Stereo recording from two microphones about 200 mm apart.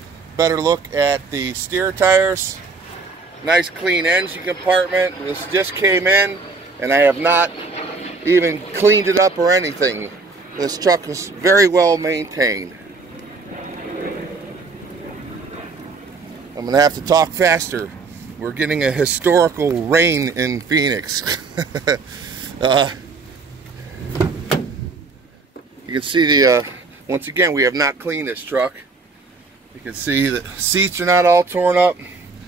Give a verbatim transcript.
Better look at the steer tires. Nice clean engine compartment. This just came in and I have not even cleaned it up or anything. This truck is very well maintained. I'm gonna have to talk faster. We're getting a historical rain in Phoenix. uh, you can see the, uh, once again, we have not cleaned this truck. You can see the seats are not all torn up.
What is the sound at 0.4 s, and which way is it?
Speech, 15° right (ahead or behind).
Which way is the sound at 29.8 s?
10° right (ahead or behind).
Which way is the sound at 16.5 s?
20° right (ahead or behind).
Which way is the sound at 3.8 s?
5° right (ahead or behind).